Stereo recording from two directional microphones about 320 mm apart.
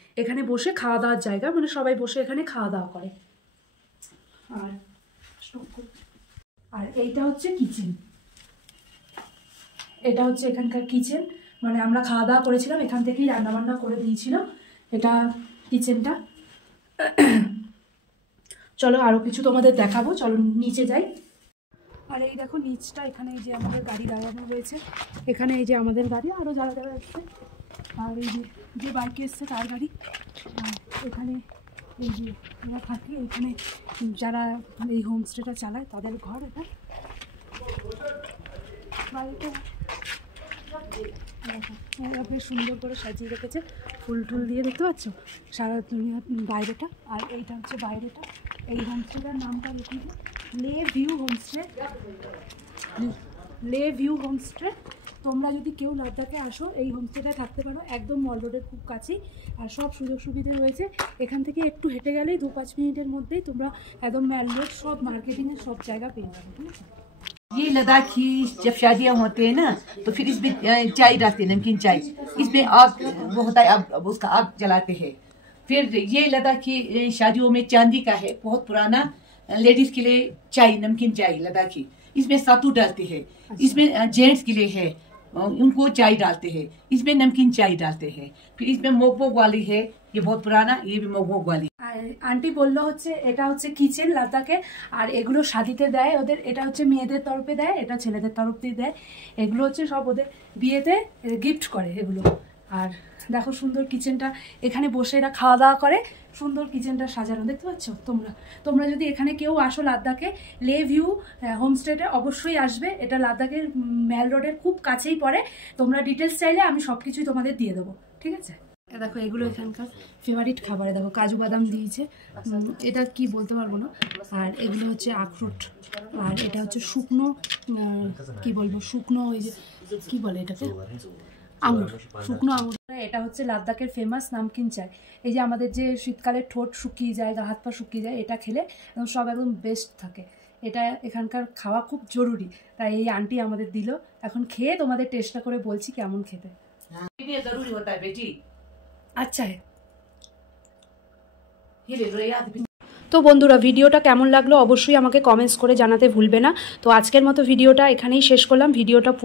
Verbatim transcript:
এখানে বসে খাওয়া দাওয়ার জায়গা, মানে সবাই বসে এখানে খাওয়া দাওয়া করে। আর আর এইটা হচ্ছে কিচেন, এটা হচ্ছে এখানকার কিচেন, মানে আমরা খাওয়া দাওয়া করেছিলাম এখান থেকেই রান্নাবান্না করে দিয়েছিল। এটা কিচেনটা। চলো আরও কিছু তোমাদের দেখাবো, চলো নিচে যাই। আর এই দেখো নিচটা, এখানে এই যে আমাদের গাড়ি দাঁড়ানো রয়েছে, এখানে এই যে আমাদের গাড়ি, আরও যারা যারা এসছে, আর এই যে যে বাইকে এসছে তার গাড়ি। আর এখানে এই যে আমরা থাকি, এখানে যারা এই হোমস্টেটা চালায় তাদের ঘর এটা। বাড়িটা বেশ সুন্দর করে সাজিয়ে রেখেছে ফুল টুল দিয়ে, দেখতে পাচ্ছ সারা দুনিয়া বাইরেটা। আর এইটা হচ্ছে বাইরেটা। এই হোমস্টেটার নামটা লিখেছে লে ভিউ হোমস্টে, লে ভিউ হোমস্টে। তোমরা যদি কেউ লাদাখে আসো এই হোমস্টেটায় থাকতে পারো, একদম মল রোডের খুব কাছেই, আর সব সুযোগ সুবিধে রয়েছে। এখান থেকে একটু হেঁটে গেলেই দু পাঁচ মিনিটের মধ্যেই তোমরা একদম মল রোড সব মার্কেটিংয়ের সব জায়গা পেয়ে যাবে, ঠিক আছে। ये लद्दाखी जब शादियां होते हैं ना तो फिर इसमें चाय डालते हैं, नमकीन चाय, इसमें आग वो होता है, अब, अब उसका आग जलाते हैं। फिर ये लद्दाखी शादियों में चांदी का है, बहुत पुराना, लेडीज के लिए चाय, नमकीन चाय लद्दाखी, इसमें सातू डालते हैं। इसमें जेंट्स के लिए है, उनको चाय डालते हैं, इसमें नमकीन चाय डालते हैं। फिर इसमें मोगमोग वाली है, ये बहुत पुराना, ये भी मोगमोग वाली। আন্টি বললো হচ্ছে এটা হচ্ছে কিচেন লাদাখে, আর এগুলো শাদিতে দেয় ওদের, এটা হচ্ছে মেয়েদের তরফে দেয়, এটা ছেলেদের তরফ দিয়ে দেয়। এগুলো হচ্ছে সব ওদের বিয়েতে গিফট করে এগুলো। আর দেখো সুন্দর কিচেনটা, এখানে বসে এরা খাওয়া দাওয়া করে, সুন্দর কিচেনটা সাজানো, দেখতে পাচ্ছ তোমরা। তোমরা যদি এখানে কেউ আসো লাদাখে লে ভিউ হোমস্টেতে অবশ্যই আসবে, এটা লাদাখের মেল রোডের খুব কাছেই পড়ে। তোমরা ডিটেলস চাইলে আমি সব কিছুই তোমাদের দিয়ে দেবো, ঠিক আছে। দেখো এগুলো এখানকার ফেভারিট খাবারে, দেখো কাজু বাদাম দিয়েছে, এটা কি বলতে পারবো না। আর এগুলো হচ্ছে আখরোট, আর এটা হচ্ছে শুকনো কি বলবো শুকনো ওই যে কি বলে এটাকে আঙুর, শুকনো আঙুর। এটা হচ্ছে লাদাখের ফেমাস নামকিন চাই। এই যে আমাদের যে শীতকালে ঠোঁট শুকিয়ে যায়, গা হাত পা শুকিয়ে যায়, এটা খেলে একদম সব একদম বেস্ট থাকে। এটা এখানকার খাওয়া খুব জরুরি, তাই এই আন্টি আমাদের দিল। এখন খেয়ে তোমাদের টেস্টটা করে বলছি কেমন খেতে। জরুরি হতা है बेटी, अच्छा है। তো বন্ধুরা ভিডিওটা কেমন লাগলো অবশ্যই আমাকে কমেন্টস করে জানাতে ভুলবে না। তো আজকের মতো ভিডিওটা এখানেই শেষ করলাম। ভিডিওটা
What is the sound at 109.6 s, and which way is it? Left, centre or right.
A woman's voice, centre.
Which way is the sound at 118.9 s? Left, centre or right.
Centre.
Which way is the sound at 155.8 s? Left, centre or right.
Centre.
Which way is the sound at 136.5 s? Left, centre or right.
Centre.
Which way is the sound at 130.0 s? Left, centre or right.
Centre.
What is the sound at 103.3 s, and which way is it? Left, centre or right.
Speech, centre.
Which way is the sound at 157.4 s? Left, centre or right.
Left.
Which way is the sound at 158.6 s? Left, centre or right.
Centre.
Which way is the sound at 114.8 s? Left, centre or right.
Centre.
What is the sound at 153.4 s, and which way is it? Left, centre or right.
Speech, left.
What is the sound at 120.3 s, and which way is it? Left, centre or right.
Speech, right.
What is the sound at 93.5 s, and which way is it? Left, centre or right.
A woman's voice, centre.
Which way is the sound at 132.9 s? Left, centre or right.
Centre.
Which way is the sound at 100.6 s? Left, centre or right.
Centre.